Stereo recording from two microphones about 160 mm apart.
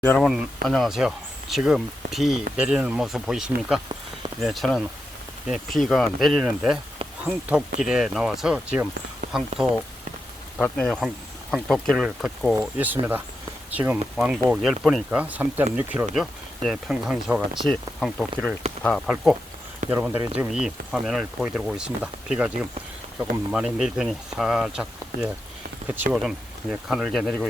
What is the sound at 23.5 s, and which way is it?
Speech, 5° right (ahead or behind).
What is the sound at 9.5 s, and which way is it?
Speech, 45° right (ahead or behind).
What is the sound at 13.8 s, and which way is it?
Speech, 10° right (ahead or behind).